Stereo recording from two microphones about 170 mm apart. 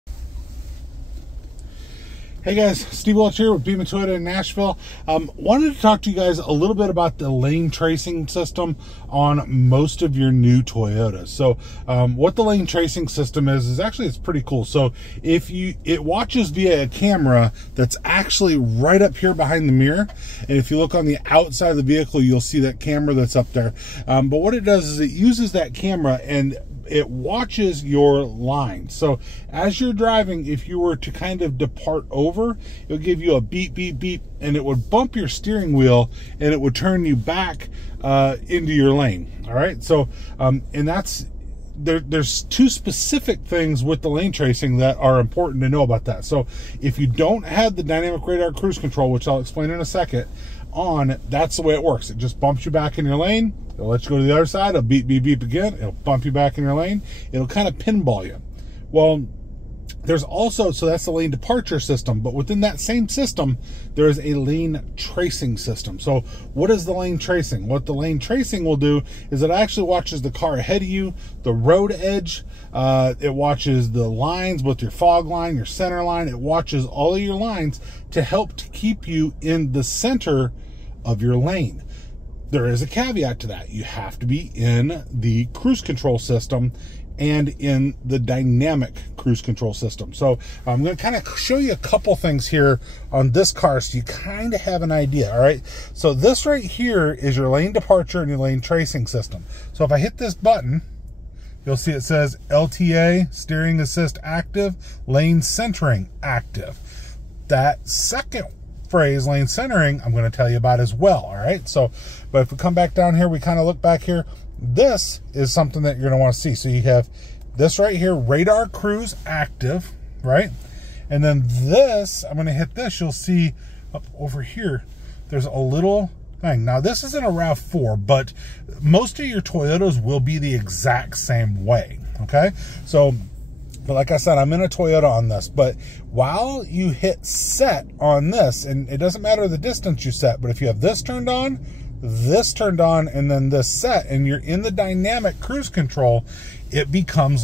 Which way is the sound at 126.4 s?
10° left (ahead or behind).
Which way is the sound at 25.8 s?
10° right (ahead or behind).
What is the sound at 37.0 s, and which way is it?
Speech, 15° right (ahead or behind).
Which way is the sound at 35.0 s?
Centre (ahead or behind).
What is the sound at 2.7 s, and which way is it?
Speech, centre (ahead or behind).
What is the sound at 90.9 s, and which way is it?
Speech, 50° left (ahead or behind).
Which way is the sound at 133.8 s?
15° left (ahead or behind).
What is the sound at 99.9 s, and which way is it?
A man's voice, centre (ahead or behind).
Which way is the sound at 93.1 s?
15° left (ahead or behind).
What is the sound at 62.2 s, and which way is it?
Speech, 10° right (ahead or behind).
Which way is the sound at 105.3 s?
15° left (ahead or behind).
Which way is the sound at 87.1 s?
15° right (ahead or behind).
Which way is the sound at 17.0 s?
70° left (ahead or behind).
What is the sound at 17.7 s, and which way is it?
Speech, 50° left (ahead or behind).